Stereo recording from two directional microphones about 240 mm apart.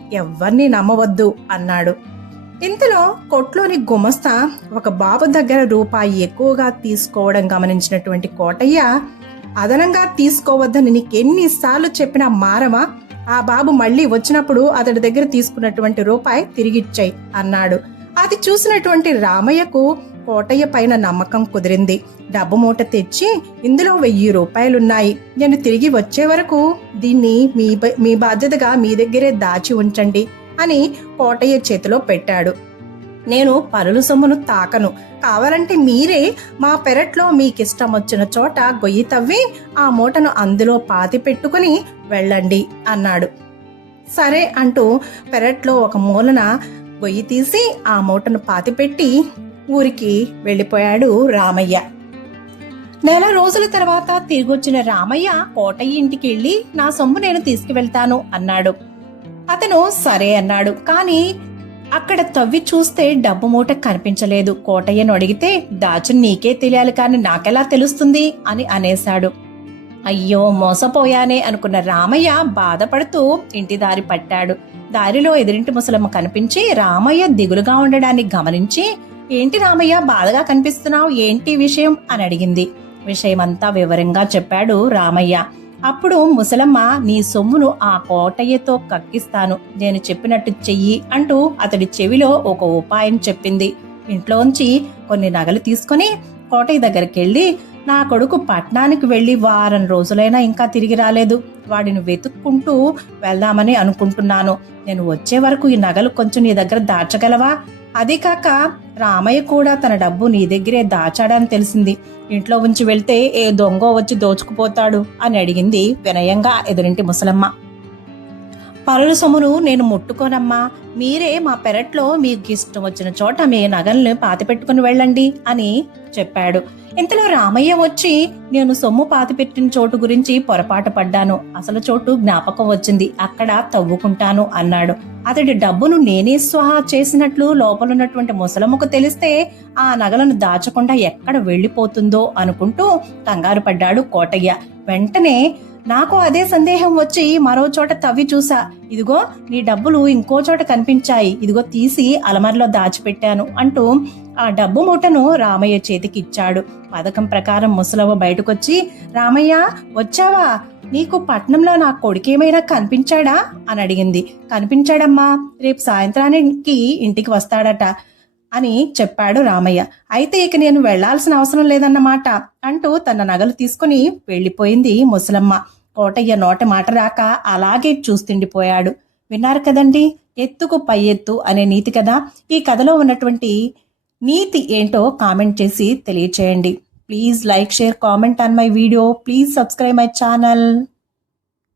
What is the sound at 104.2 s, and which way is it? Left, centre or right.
Speech, right.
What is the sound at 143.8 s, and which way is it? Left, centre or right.
Speech, right.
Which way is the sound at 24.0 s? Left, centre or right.
Right.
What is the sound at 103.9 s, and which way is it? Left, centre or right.
Speech, right.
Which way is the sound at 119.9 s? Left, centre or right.
Right.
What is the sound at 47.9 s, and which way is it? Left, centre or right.
A woman's voice, right.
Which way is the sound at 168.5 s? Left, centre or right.
Right.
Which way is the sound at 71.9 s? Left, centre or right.
Right.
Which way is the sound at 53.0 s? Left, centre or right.
Right.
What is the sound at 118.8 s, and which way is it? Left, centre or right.
Speech, right.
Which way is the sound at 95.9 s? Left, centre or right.
Right.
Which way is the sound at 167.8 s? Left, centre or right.
Right.